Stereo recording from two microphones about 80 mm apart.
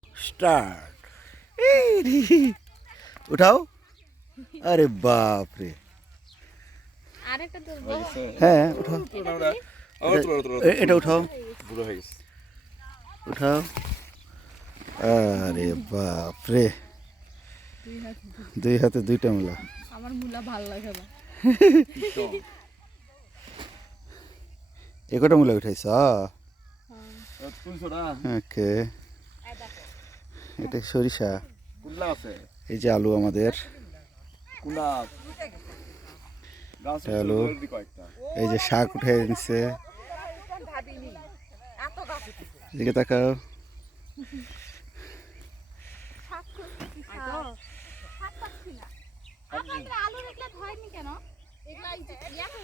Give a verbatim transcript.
Start. उठाओ। अरे बाप रे, হ্যাঁ উঠাও, এটা উঠাও, উঠাও। আরে বাপ রে, দুই হাতে দুইটা মূলা। আমার মূলা ভালো লাগে না। একটা মূলা উঠাইছ? ওকে, এটা সরিষা, এই যে আলু আমাদের, আলু, এই যে শাক উঠে নিচ্ছে। এদিকে তাকাও,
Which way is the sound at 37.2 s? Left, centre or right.
Left.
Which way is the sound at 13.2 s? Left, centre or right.
Centre.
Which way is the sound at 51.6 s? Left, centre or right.
Left.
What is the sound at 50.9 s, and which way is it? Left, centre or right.
Speech, left.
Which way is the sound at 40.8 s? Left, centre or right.
Left.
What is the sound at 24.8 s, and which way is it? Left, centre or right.
Speech, left.